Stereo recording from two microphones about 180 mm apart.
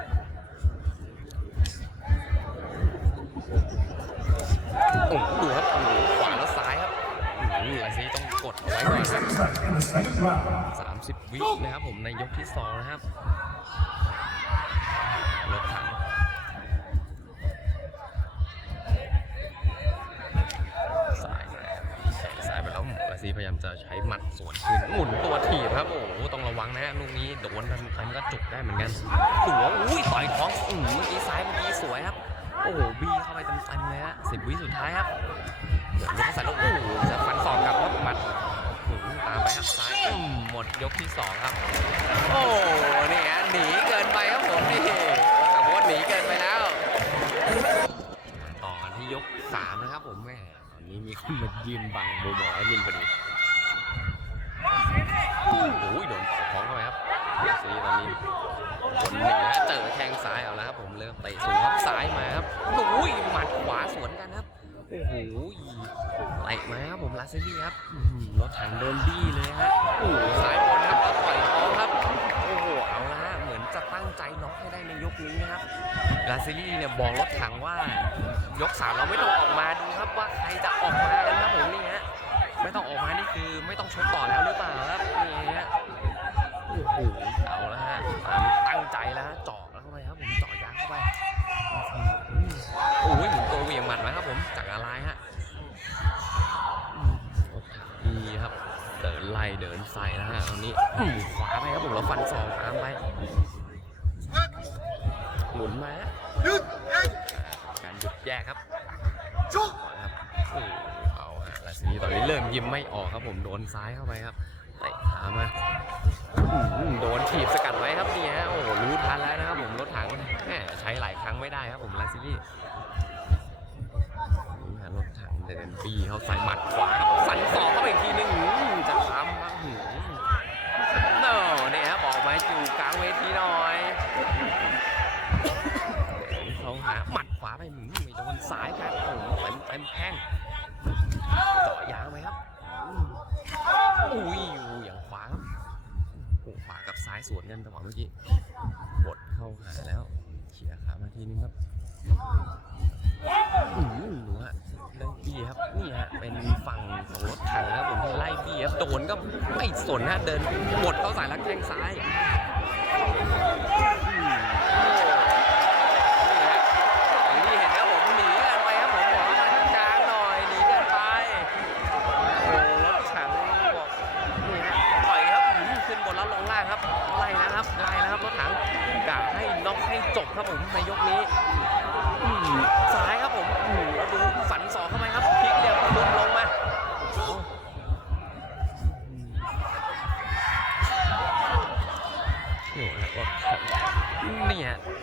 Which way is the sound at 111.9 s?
5° right (ahead or behind).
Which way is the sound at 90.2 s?
40° right (ahead or behind).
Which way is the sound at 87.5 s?
10° right (ahead or behind).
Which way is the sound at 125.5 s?
5° right (ahead or behind).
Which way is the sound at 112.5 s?
5° right (ahead or behind).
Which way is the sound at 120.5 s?
5° right (ahead or behind).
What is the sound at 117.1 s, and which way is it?
Speech, 5° right (ahead or behind).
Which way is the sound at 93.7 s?
5° right (ahead or behind).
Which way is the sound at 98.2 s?
5° right (ahead or behind).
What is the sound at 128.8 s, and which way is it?
Basketball bounce, 10° right (ahead or behind).